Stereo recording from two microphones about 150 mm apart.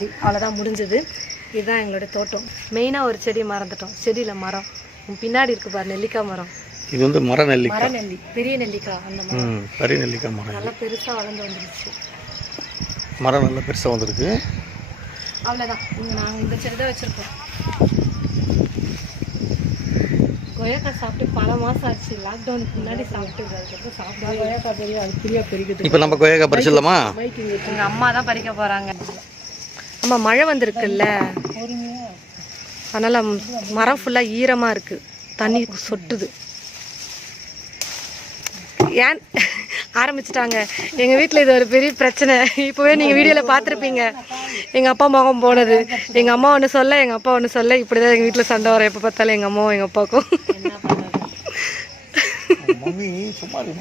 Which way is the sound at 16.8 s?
75° right (ahead or behind).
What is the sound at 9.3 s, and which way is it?
Speech, 15° right (ahead or behind).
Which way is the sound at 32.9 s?
Centre (ahead or behind).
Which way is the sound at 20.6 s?
35° right (ahead or behind).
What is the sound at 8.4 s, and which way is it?
A woman's voice, 90° right.